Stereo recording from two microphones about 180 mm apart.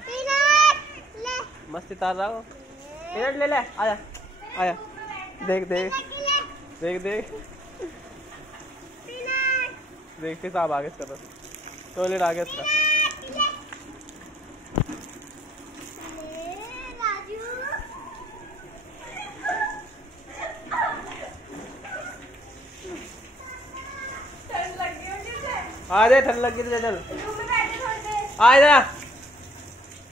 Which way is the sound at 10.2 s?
5° left (ahead or behind).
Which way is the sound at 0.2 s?
Centre (ahead or behind).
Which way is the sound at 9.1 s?
50° left (ahead or behind).